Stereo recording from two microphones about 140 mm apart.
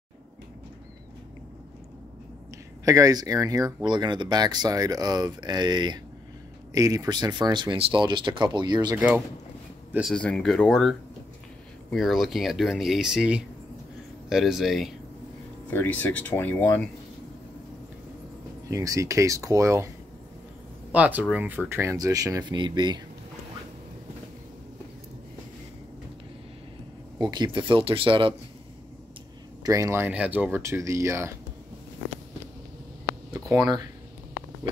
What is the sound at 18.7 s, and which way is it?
Speech, 25° right (ahead or behind).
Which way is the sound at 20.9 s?
10° right (ahead or behind).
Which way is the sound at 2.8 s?
25° right (ahead or behind).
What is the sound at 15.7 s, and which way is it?
Speech, 15° left (ahead or behind).